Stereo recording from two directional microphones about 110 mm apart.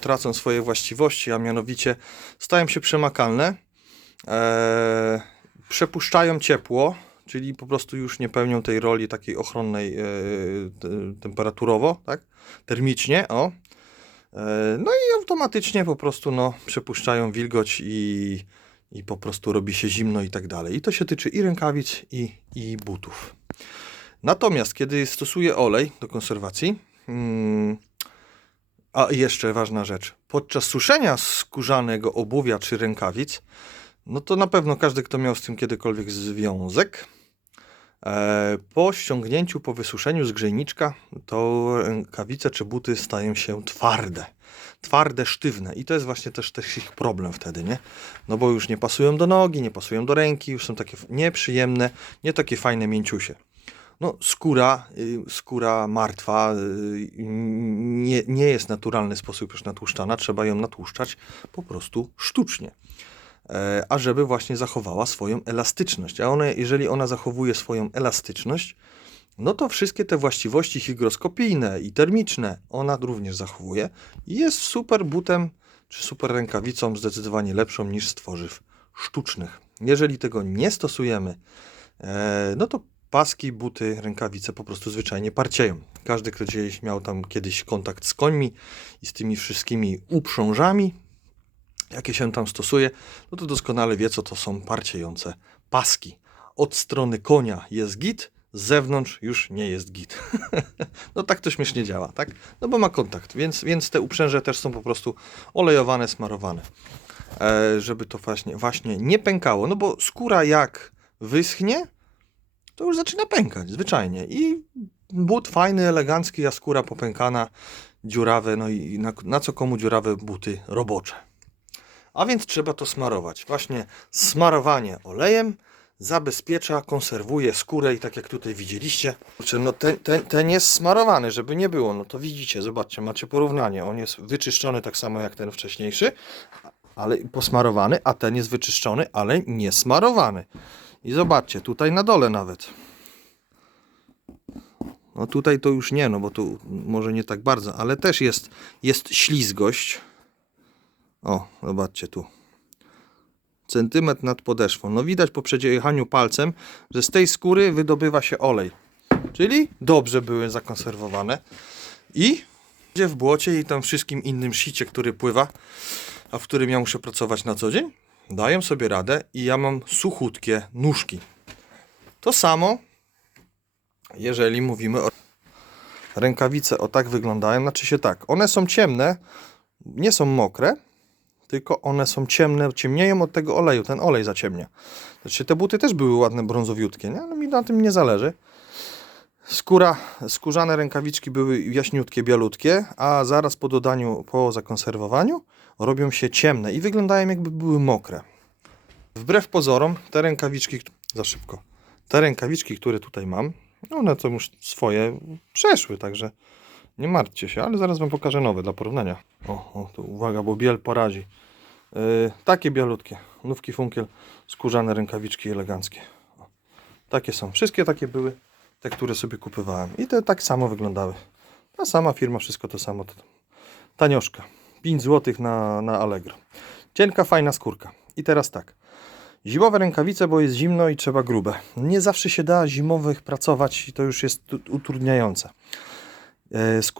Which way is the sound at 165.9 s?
Centre (ahead or behind).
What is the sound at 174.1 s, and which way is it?
Speech, centre (ahead or behind).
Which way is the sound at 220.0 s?
30° left (ahead or behind).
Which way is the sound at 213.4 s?
20° left (ahead or behind).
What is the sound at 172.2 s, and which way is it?
Speech, centre (ahead or behind).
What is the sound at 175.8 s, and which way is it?
Speech, 25° left (ahead or behind).